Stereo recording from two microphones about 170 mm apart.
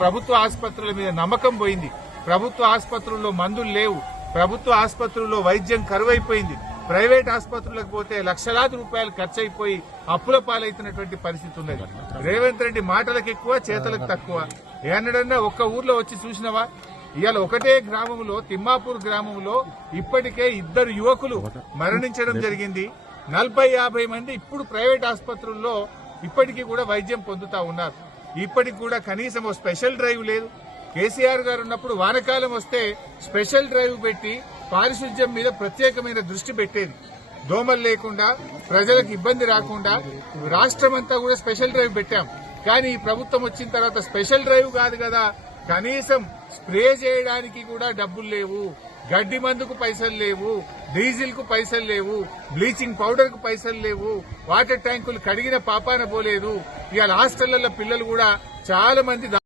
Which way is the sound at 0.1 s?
Centre (ahead or behind).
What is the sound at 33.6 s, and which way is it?
A man's voice, 35° right (ahead or behind).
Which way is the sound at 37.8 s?
35° right (ahead or behind).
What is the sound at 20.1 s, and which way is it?
A man's voice, 10° right (ahead or behind).